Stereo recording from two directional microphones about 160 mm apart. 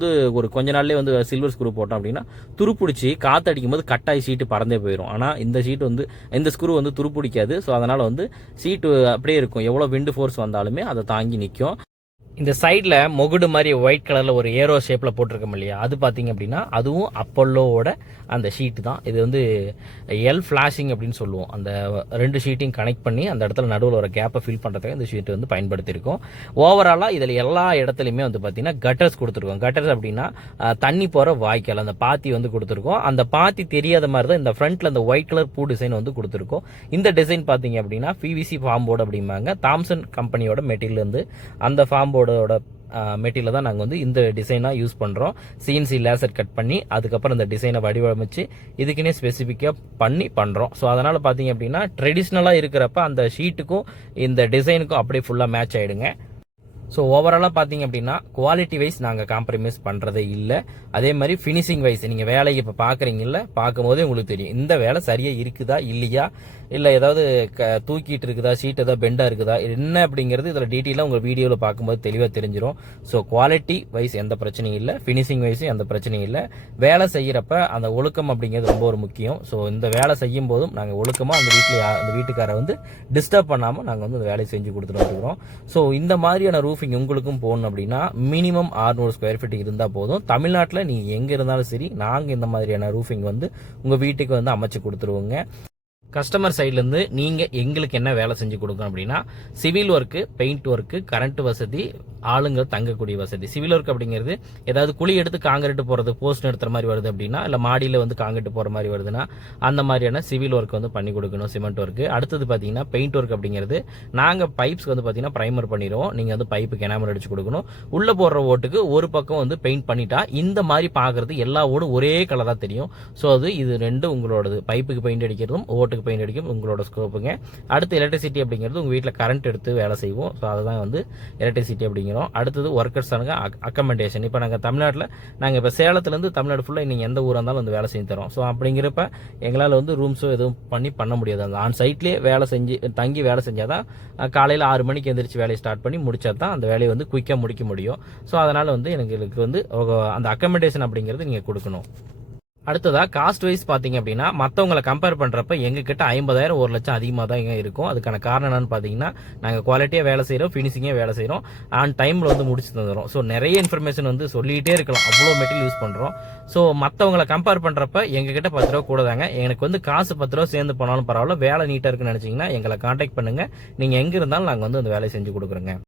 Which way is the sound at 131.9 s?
10° right (ahead or behind).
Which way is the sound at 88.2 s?
15° right (ahead or behind).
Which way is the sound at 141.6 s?
30° right (ahead or behind).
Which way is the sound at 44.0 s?
15° right (ahead or behind).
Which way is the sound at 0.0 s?
5° left (ahead or behind).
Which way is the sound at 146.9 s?
5° right (ahead or behind).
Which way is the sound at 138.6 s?
25° right (ahead or behind).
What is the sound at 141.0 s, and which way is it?
Speech, 5° right (ahead or behind).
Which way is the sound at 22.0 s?
10° right (ahead or behind).